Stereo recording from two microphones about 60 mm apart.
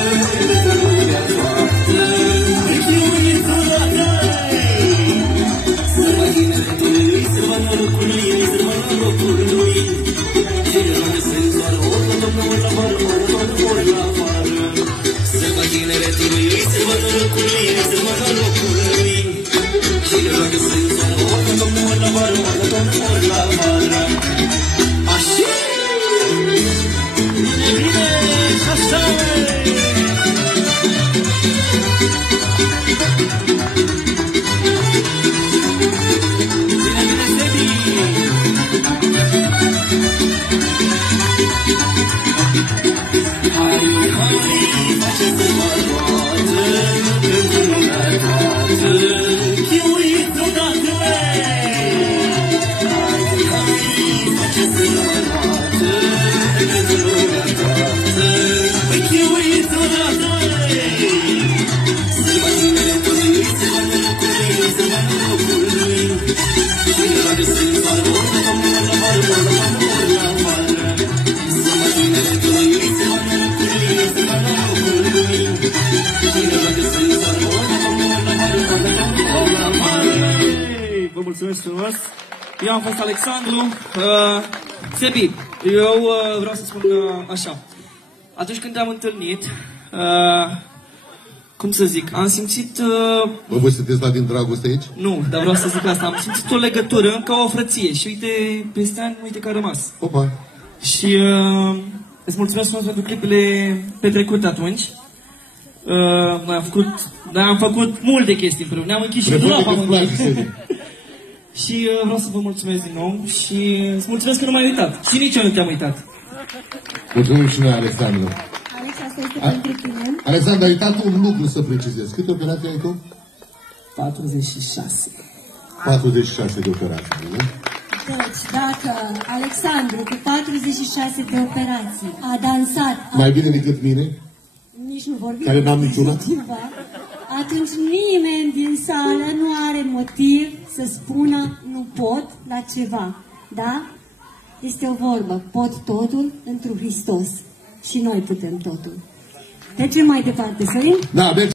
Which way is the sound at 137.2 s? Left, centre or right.
Right.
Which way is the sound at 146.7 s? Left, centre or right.
Right.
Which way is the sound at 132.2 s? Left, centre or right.
Right.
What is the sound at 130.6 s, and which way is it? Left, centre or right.
A woman's voice, right.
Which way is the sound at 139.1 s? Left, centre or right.
Right.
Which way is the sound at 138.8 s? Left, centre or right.
Right.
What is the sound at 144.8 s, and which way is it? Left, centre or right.
A woman's voice, right.